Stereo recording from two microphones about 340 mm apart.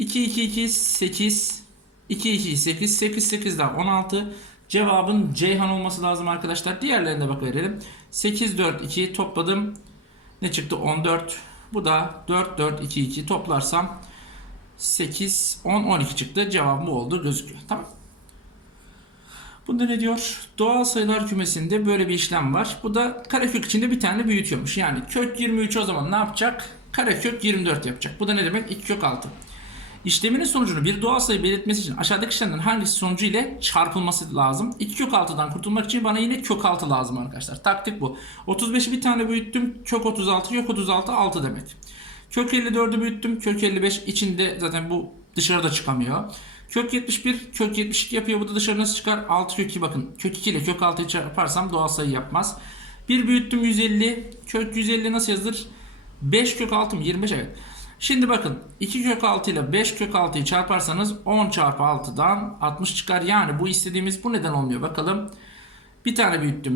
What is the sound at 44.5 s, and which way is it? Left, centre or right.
Speech, centre.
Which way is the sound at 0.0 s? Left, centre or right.
Centre.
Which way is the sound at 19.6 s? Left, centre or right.
Centre.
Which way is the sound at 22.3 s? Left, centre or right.
Centre.